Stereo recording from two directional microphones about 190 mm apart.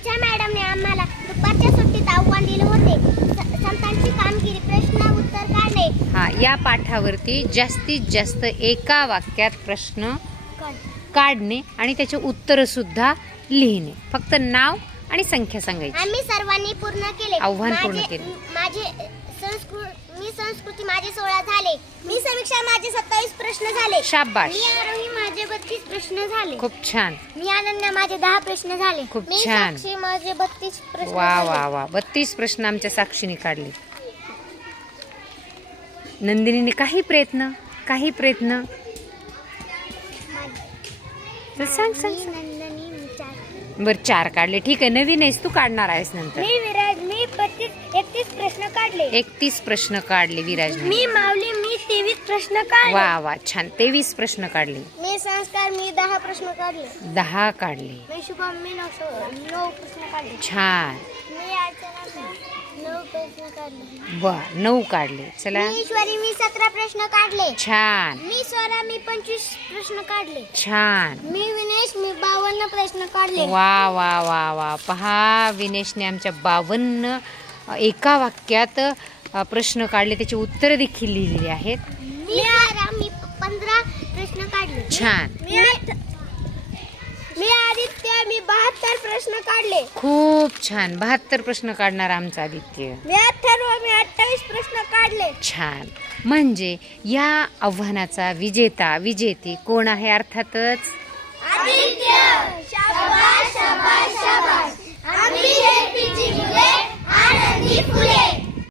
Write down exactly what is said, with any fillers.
मॅडमने आम्हाला दुपारच्या सुट्टीत आव्हान दिले होते, संतांची कामगिरी, प्रश्न उत्तर काढणे. हा, या पाठावरती जास्तीत जास्त एका वाक्यात प्रश्न काढणे आणि त्याचे उत्तर सुद्धा लिहिणे. फक्त नाव आणि संख्या सांगायची. आम्ही सर्वांनी पूर्ण केले. आव्हान पूर्ण केले. माझे संस्कृत मी संस्कृती माझे सोळा झाले. मी समीक्षा माझे सत्तावीस प्रश्न झाले. शाबाश. मी आरोही माझे बत्तीस प्रश्न झाले. खूप छान. मी अनन्या माझे दहा प्रश्न झाले. खूप छान. साक्षी माझे बत्तीस प्रश्न. वा वा वा बत्तीस प्रश्न आमच्या साक्षीने काढले. नंदिनीने काही प्रयत्न काही प्रयत्न सांग सांग. बर चार काढले. ठीक आहे. नवीन आहेस तू, काढणार आहेस नंतर. मी विराज मी पस्तीस एकतीस प्रश्न काढले. एकतीस प्रश्न काढले विराजने. मी माऊली मी तेवीस प्रश्न काढले. वा वा छान. तेवीस प्रश्न काढले. मी संस्कार मी दहा प्रश्न काढले. दहा काढले. मी शुभम मी नऊ प्रश्न काढले. छान. मी अर्चना नऊ प्रश्न काढले. बर नऊ काढले. चला. मी ईश्वरी मी सतरा प्रश्न काढले. छान. मी स्वरा मी पंचवीस प्रश्न काढले. छान. मी विनेश मी बावन्न प्रश्न काढले. वा वा वा वा पहा, विनेशने आमच्या बावन्न एका वाक्यात प्रश्न काढले, त्याचे उत्तर देखील लिहिलेले आहेत. मी मी पंधरा प्रश्न काढले. छान. मी आदित्य मी बहात्तर प्रश्न काढले. खूप छान. बहात्तर प्रश्न काढणार आमचा आदित्य. मी अठ्ठावीस मी अठ्ठावीस प्रश्न काढले. छान. म्हणजे या आव्हानाचा विजेता विजेती कोण आहे? अर्थातच आदित्य. शाबास शाबास शाबास. आम्ही शेतीची मुले, आनंदी फुले.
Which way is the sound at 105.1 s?
15° left (ahead or behind).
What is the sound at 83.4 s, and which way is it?
Children playing, centre (ahead or behind).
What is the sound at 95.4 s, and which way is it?
Speech, centre (ahead or behind).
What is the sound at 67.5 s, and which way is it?
Speech, 5° left (ahead or behind).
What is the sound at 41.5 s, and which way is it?
A woman's voice, 10° left (ahead or behind).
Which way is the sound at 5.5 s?
Centre (ahead or behind).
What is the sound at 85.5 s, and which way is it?
A child's voice, 40° left (ahead or behind).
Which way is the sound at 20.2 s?
Centre (ahead or behind).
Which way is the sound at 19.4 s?
Centre (ahead or behind).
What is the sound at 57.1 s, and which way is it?
A woman's voice, 5° left (ahead or behind).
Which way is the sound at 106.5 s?
Centre (ahead or behind).